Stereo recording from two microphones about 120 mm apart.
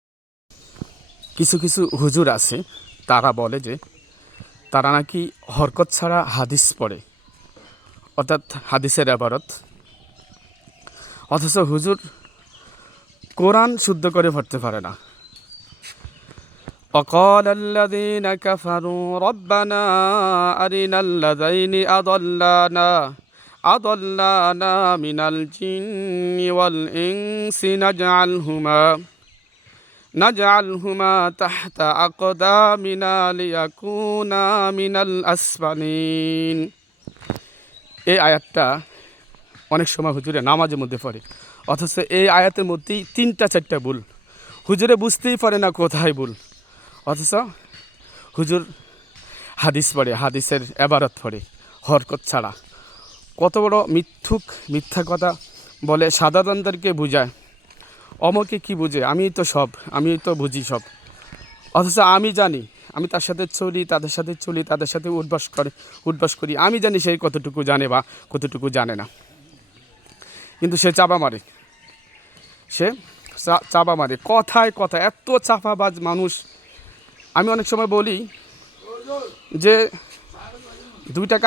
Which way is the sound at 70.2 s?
20° left (ahead or behind).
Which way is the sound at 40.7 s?
20° left (ahead or behind).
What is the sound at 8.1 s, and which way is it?
Speech, 15° left (ahead or behind).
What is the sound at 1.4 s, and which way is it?
Speech, 20° left (ahead or behind).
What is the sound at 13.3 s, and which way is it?
Speech, 20° left (ahead or behind).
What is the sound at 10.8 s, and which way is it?
Speech, 25° left (ahead or behind).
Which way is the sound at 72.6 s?
20° left (ahead or behind).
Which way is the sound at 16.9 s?
10° left (ahead or behind).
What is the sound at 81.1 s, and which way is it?
Speech, 25° left (ahead or behind).